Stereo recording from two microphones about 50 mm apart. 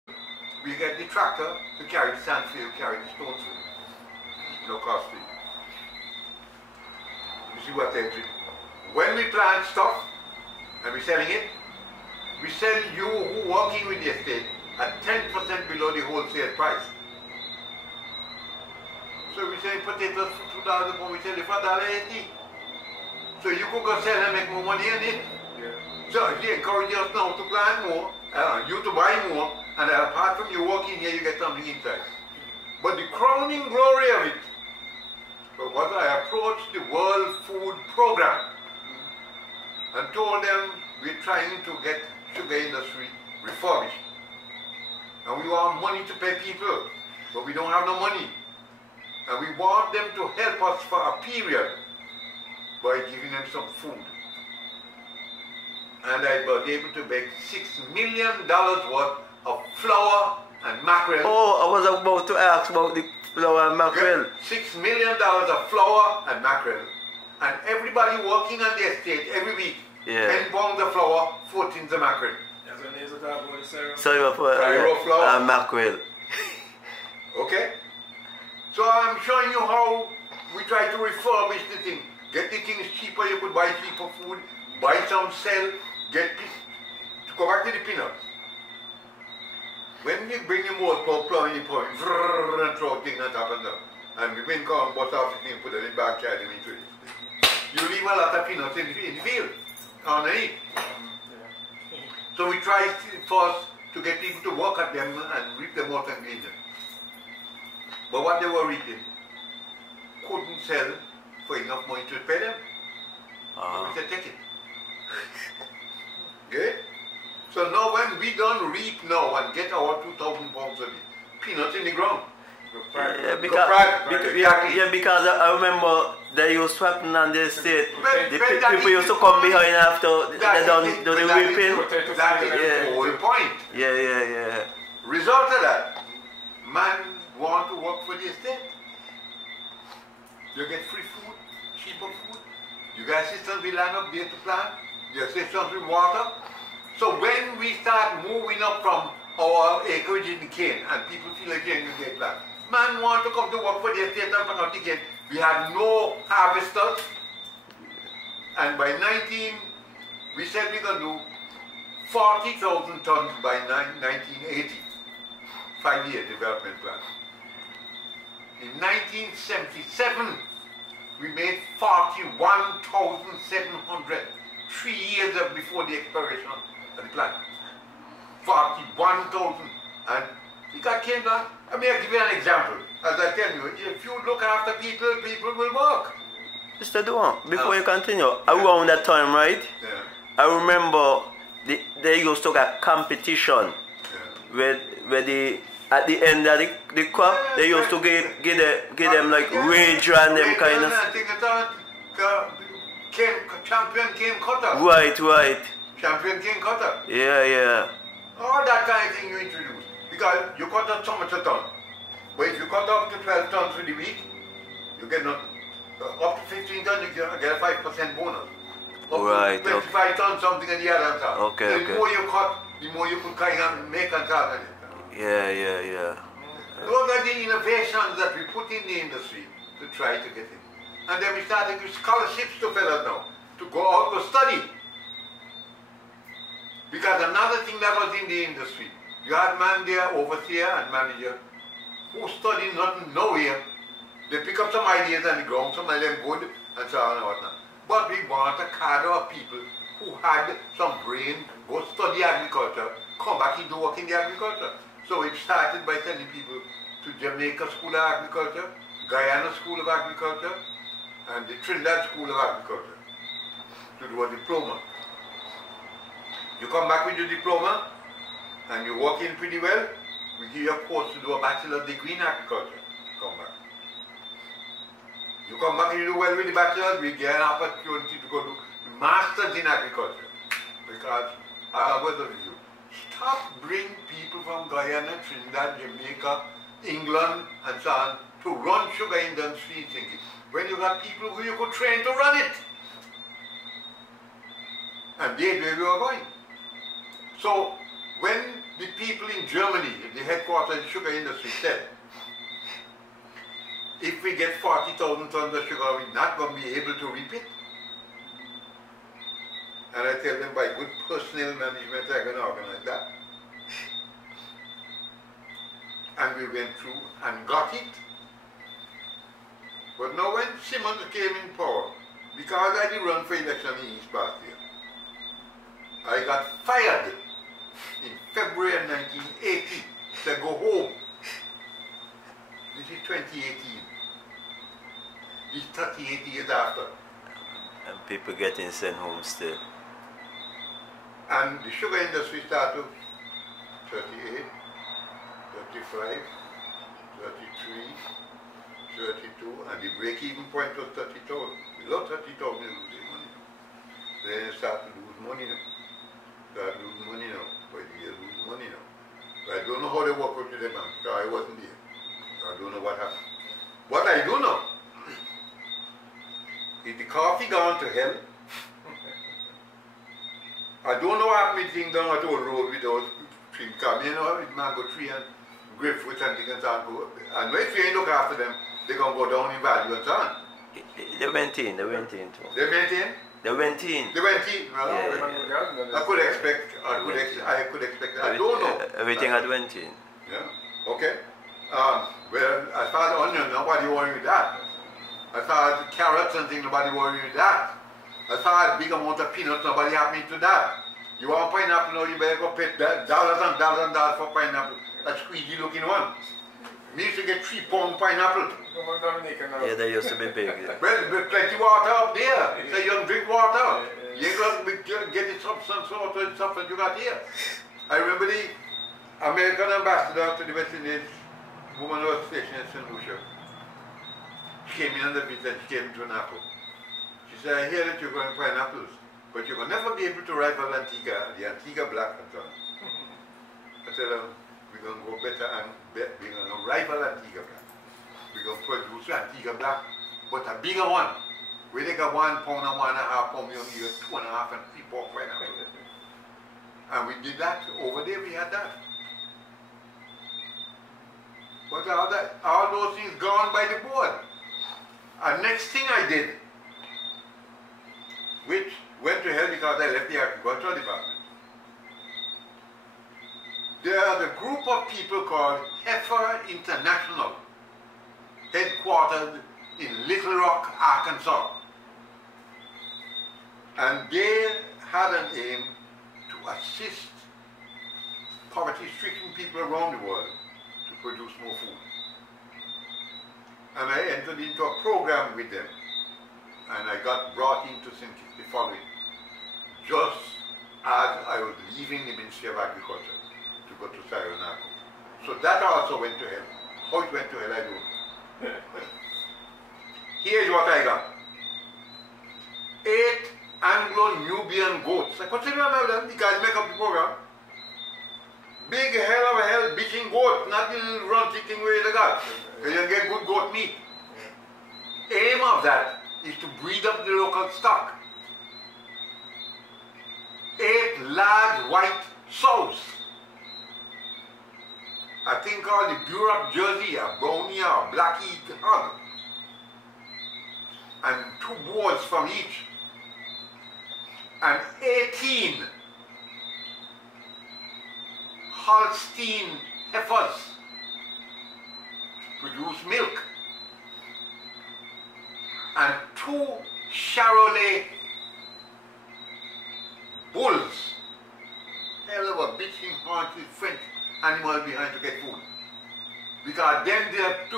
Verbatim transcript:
we get the tractor to carry the sand for you, carry the stones for you. No cost for you. You see what they're doing. When we plant stuff and we're selling it, we sell you who are working with the estate at ten percent below the wholesale price. So we sell potatoes for two dollars a pound, we sell it for one dollar eighty. So you could go sell and make more money on it. Yeah. So if you encourage us now to plant more, uh, you to buy more, and apart from you working here, you get something inside. But the crowning glory of it was I approached the World Food Program and told them we're trying to get sugar industry refurbished. And we want money to pay people, but we don't have no money. And we want them to help us for a period by giving them some food. And I was able to make six million dollars worth of flour and mackerel. Oh, I was about to ask about the flour and mackerel. Six million dollars of flour and mackerel. And everybody working on the estate every week, yeah. ten pounds of flour, fourteen of mackerel. That's what it is about the syrup. Syrup uh, flour and mackerel. Okay? So I'm showing you how we try to refurbish the thing. Get the things cheaper, you could buy cheaper food, buy some, sell, get to go back to the peanuts. When you bring your mold plow, plowing the point, and throw things and up and down. And the wind come, bust off the thing, put it in the back, carry them into it. You leave a lot of peanuts in the, in the field, underneath. So we try first to get people to work at them and rip them out and clean them. But what they were reaping couldn't sell for enough money to pay them. Uh. So we said, take it. Okay? So now when we don't reap now and get our two thousand pounds of it, peanuts in the ground. Yeah, because, because, yeah, yeah, because I remember they used to happen on the estate. The people used to come behind after they don't do the reaping. That is yeah. the whole point. Yeah, yeah, yeah. Result of that, man want to work for the estate. You get free food, cheaper food. You get assistance with land up there to plant. You assistance with water. So when we start moving up from our acreage in the cane and people feel like they're going to get land, man want to come to work for the estate and plant out the cane. We had no harvesters. And by nineteen, we said we're going to do forty thousand tons by nineteen eighty. Five-year development plan. In nineteen seventy-seven, we made forty-one thousand seven hundred, three years before the expiration of the plan. forty-one thousand. And we got came down. I mean, I'll give you an example. As I tell you, if you look after people, people will work. Mister Duan, before oh. you continue, around that time, right? Yeah. I remember the, they used to have competition yeah. where, where the at the end of the, the crop, yeah, they used to give, give, the, give them like yeah, wage and them kind of... Champion cane cutter. Right, right. Champion cane cutter. Yeah, yeah. All that kind of thing you introduce. Because you cut out so much a ton. But if you cut up to twelve tons for the week, you get not, uh, up to fifteen tons, you get a five percent bonus. Up right, to twenty-five okay. tons, something in the other side. Okay, so the okay. more you cut, the more you could kind of make and sell it. Yeah, yeah, yeah. Those are the innovations that we put in the industry to try to get it. And then we started with scholarships to fellas now, to go out to study. Because another thing that was in the industry, you had man there, overseer and manager, who studied nothing nowhere. They pick up some ideas on the ground, some of them good, and so on and whatnot. But we want a cadre of people who had some brain, go study agriculture, come back into work in the agriculture. So it started by sending people to Jamaica School of Agriculture, Guyana School of Agriculture, and the Trinidad School of Agriculture to do a diploma. You come back with your diploma and you're working pretty well, we give you a course to do a bachelor's degree in agriculture. Come back. You come back and you do well with the bachelor's, we get an opportunity to go do masters in agriculture. Because, uh, what do you do? Stop bringing people from Guyana, Trinidad, Jamaica, England, and so on to run sugar industry thinking. When you got people who you could train to run it. And that's where we were going. So when the people in Germany, the headquarters of the sugar industry, said, if we get forty thousand tons of sugar, we're not going to be able to reap it. And I tell them, by good personnel management, I can organize that. And we went through and got it. But now when Simmons came in power, because I did run for election in East Bastille, I got fired in February nineteen eighty to go home. This is twenty eighteen. This is thirty-eight years after. And people getting sent home still. And the sugar industry started thirty-eight, thirty-five, thirty-three, thirty-two, and the break-even point was thirty thousand. Below thirty thousand, we losing money now. Then they start to lose money now. Start losing money now. But they lose money now. But I don't know how they work with the bank, because I wasn't there. I don't know what happened. What I do know is the coffee gone to hell. I don't know what happened thing down at old road without tree coming. You know, with mango tree and grapefruit and things and so on. And if you ain't look after them, they're going to go down in value and so on. They went in, they went in too. They went in? They went in. They went in? Well, yeah, yeah, yeah. I could expect, I could, ex I could expect, I don't know. Everything had went in. Yeah, okay. Um, well, as far as onion, nobody worry with that. As far as carrots and things, nobody worry with that. As far as big amount of peanuts, nobody happening to that. You want pineapple now, you better go pay dollars and dollars and dollars for pineapple. That squeegee looking one. We used to get three pound pineapple. Yeah, they used to be big. Yeah. Well, there's plenty water up there. So you don't drink water. You ain't going to get the substance water and stuff that you got here. I remember the American ambassador to the West Indies, woman who was stationed in Saint Lucia. She came in on the visit and she came to an apple. She said, I hear that you're growing pineapples, but you're going to never be able to rival Antigua, the Antigua black and so on. I tell her, we're going to go better and better. We're going to rival Antigua black. We're going to produce Antigua black, but a bigger one. Where they got one pound and one and a half pound, we only get two and a half and three pound pineapple. And we did that. Over there we had that. But all, that, all those things gone by the board. And next thing I did, which went to hell because I left the agricultural department. There are the group of people called Heifer International, headquartered in Little Rock, Arkansas. And they had an aim to assist poverty-stricken people around the world to produce more food. And I entered into a program with them. And I got brought into Saint Kitts the following, just as I was leaving the Ministry of Agriculture to go to Cyrenaico. So that also went to hell. How it went to hell, I don't know. Here's what I got. Eight Anglo-Nubian goats. I consider them, the guys make up the program. Big hell of a hell bitching goat, not the little runty thing where they got. Because you get good goat meat. Aim of that is to breed up the local stock. Eight large white sows. A thing called the Burap Jersey, a brownie or blackie hog. And two boars from each. And eighteen Holstein heifers produce milk. And two Charolais bulls. Hell of a bitching, haunted French animal behind to get food. Because then they have two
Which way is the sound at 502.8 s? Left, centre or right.
Centre.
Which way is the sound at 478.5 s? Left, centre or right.
Centre.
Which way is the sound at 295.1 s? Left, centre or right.
Centre.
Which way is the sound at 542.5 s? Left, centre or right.
Centre.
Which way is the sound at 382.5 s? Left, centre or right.
Centre.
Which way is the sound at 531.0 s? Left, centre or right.
Centre.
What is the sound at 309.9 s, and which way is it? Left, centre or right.
A man's voice, centre.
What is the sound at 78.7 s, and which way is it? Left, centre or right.
A man's voice, centre.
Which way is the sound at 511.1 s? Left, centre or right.
Centre.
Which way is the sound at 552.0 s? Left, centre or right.
Centre.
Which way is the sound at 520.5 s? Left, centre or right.
Centre.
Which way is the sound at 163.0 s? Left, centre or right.
Centre.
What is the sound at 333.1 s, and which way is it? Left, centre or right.
Speech, centre.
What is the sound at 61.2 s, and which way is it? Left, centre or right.
Speech, centre.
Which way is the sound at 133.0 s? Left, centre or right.
Centre.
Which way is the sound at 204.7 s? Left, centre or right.
Left.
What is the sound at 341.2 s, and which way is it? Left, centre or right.
Speech, centre.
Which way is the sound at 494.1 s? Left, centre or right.
Centre.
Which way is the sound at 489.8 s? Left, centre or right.
Centre.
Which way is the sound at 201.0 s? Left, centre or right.
Centre.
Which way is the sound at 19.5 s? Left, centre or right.
Centre.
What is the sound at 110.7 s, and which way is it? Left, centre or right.
A man's voice, centre.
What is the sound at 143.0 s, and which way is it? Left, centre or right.
Speech, centre.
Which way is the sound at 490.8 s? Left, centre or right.
Centre.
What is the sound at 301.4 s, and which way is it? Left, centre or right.
Speech, centre.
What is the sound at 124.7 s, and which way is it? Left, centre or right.
A man's voice, left.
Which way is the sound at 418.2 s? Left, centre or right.
Centre.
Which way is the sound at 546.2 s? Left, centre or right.
Centre.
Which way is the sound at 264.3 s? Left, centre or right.
Centre.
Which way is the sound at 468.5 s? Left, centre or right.
Centre.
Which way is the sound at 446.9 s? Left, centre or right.
Centre.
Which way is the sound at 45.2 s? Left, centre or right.
Centre.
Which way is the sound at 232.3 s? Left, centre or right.
Centre.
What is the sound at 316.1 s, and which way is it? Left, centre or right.
A man's voice, centre.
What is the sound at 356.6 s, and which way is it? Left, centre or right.
Speech, centre.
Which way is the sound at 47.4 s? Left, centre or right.
Centre.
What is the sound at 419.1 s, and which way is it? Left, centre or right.
A man's voice, centre.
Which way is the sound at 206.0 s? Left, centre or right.
Centre.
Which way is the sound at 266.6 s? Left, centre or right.
Centre.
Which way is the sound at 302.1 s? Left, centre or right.
Centre.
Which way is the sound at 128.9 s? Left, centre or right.
Left.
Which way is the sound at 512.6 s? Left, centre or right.
Centre.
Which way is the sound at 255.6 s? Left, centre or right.
Centre.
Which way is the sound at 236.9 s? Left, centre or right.
Centre.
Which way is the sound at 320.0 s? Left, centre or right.
Centre.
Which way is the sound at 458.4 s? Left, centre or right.
Centre.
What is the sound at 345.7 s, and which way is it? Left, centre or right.
Speech, centre.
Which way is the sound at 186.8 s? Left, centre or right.
Left.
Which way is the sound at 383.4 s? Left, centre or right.
Centre.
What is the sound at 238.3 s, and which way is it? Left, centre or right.
A man's voice, centre.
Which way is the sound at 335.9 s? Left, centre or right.
Centre.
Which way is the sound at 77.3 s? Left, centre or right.
Centre.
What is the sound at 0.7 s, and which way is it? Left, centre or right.
Speech, centre.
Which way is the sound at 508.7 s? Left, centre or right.
Centre.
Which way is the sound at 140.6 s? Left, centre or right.
Centre.